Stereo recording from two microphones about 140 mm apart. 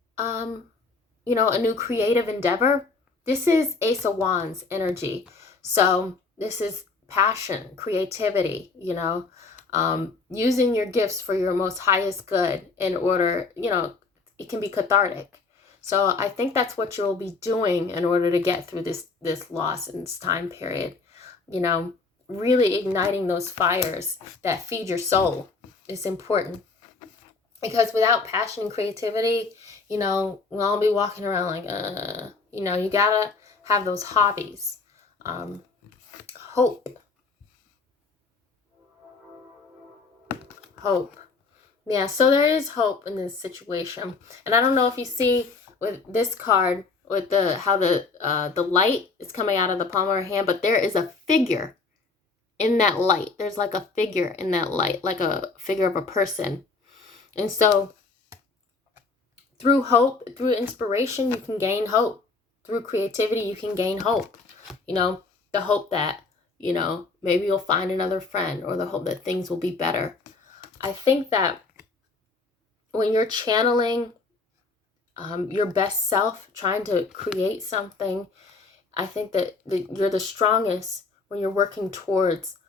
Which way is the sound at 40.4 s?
5° right (ahead or behind).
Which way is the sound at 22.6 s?
20° right (ahead or behind).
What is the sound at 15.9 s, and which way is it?
Speech, 20° right (ahead or behind).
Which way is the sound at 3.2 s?
20° right (ahead or behind).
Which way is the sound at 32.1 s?
20° right (ahead or behind).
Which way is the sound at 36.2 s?
20° right (ahead or behind).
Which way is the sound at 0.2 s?
20° right (ahead or behind).